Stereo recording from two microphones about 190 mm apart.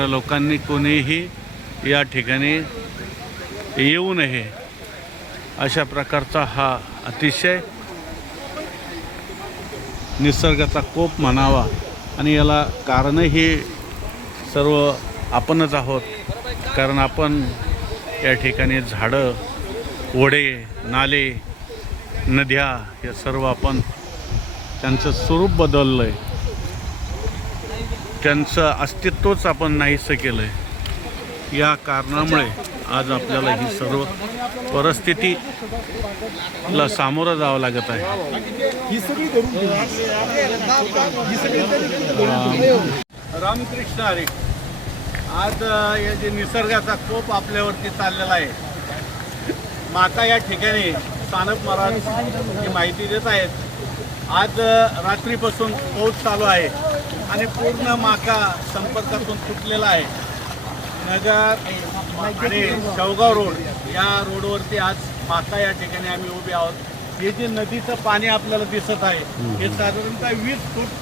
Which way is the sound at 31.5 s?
Centre (ahead or behind).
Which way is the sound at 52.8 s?
5° left (ahead or behind).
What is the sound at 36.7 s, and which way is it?
A man's voice, centre (ahead or behind).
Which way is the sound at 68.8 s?
20° right (ahead or behind).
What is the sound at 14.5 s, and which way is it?
Speech, 25° left (ahead or behind).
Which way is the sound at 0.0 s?
Centre (ahead or behind).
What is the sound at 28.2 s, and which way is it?
Speech, 5° left (ahead or behind).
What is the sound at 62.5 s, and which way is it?
Speech, 10° right (ahead or behind).